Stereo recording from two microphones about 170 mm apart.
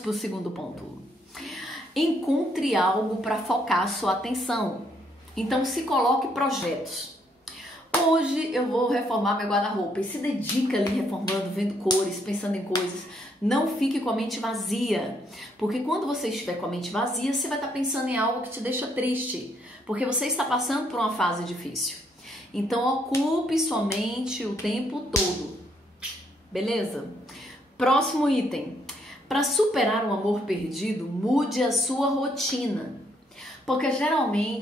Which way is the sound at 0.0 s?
Centre (ahead or behind).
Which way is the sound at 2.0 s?
Centre (ahead or behind).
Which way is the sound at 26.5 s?
Centre (ahead or behind).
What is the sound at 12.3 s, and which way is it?
A woman's voice, 5° left (ahead or behind).